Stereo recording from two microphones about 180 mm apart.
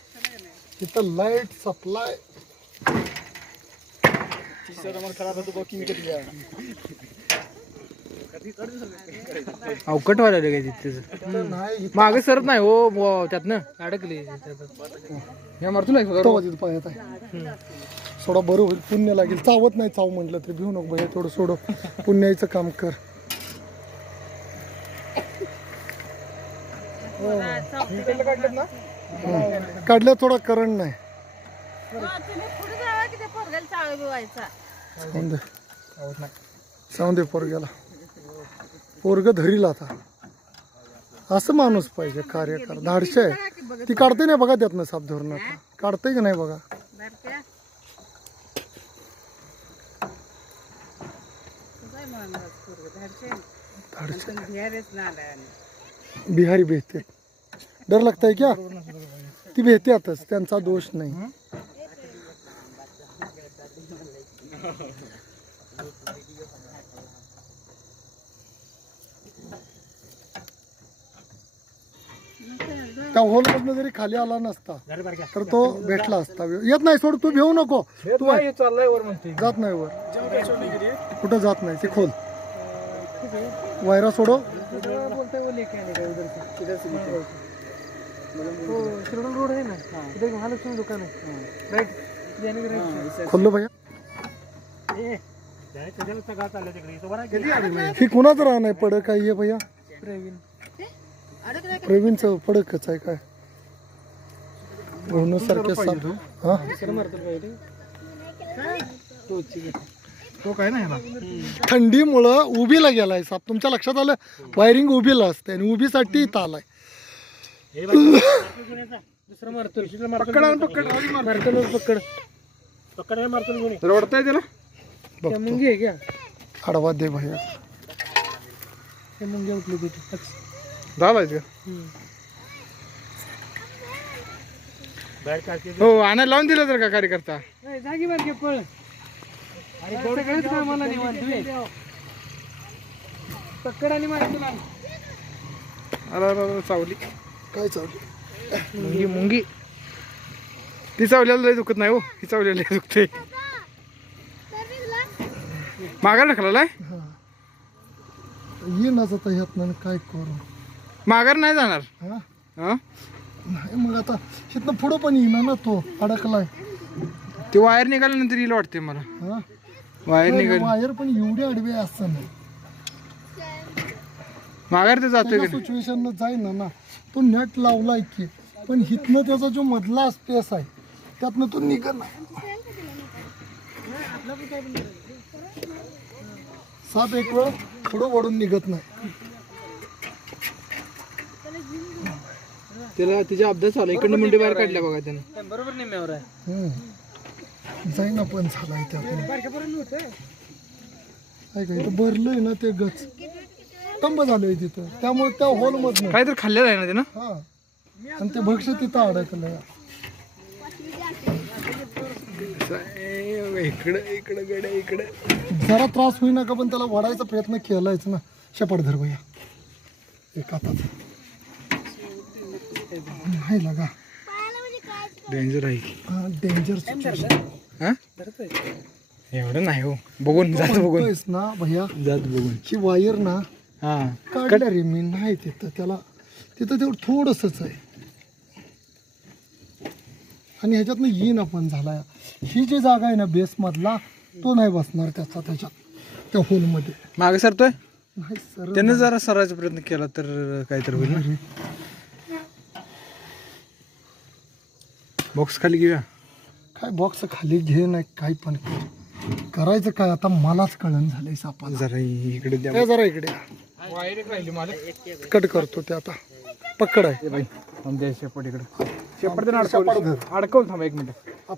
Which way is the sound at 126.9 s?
20° right (ahead or behind).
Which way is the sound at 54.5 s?
60° left (ahead or behind).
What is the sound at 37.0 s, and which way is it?
Speech, 20° right (ahead or behind).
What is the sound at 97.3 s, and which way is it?
Speech, 70° right (ahead or behind).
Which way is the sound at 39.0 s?
20° right (ahead or behind).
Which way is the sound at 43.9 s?
15° right (ahead or behind).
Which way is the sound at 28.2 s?
40° right (ahead or behind).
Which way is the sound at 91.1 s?
60° right (ahead or behind).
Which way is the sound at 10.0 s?
15° left (ahead or behind).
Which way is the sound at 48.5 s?
40° right (ahead or behind).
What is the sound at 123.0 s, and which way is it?
Speech, 30° left (ahead or behind).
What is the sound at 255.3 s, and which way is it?
Speech, 15° right (ahead or behind).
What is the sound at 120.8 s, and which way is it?
Speech, 85° right.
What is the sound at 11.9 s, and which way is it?
Speech, 10° left (ahead or behind).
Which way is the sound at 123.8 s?
Centre (ahead or behind).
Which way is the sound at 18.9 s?
55° right (ahead or behind).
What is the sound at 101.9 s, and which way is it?
Speech, 15° right (ahead or behind).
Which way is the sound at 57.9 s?
20° right (ahead or behind).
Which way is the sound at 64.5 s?
65° left (ahead or behind).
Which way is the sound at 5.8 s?
55° left (ahead or behind).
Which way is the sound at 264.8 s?
20° left (ahead or behind).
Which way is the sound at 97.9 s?
15° right (ahead or behind).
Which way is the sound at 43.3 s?
70° left (ahead or behind).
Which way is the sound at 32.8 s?
Centre (ahead or behind).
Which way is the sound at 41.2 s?
10° right (ahead or behind).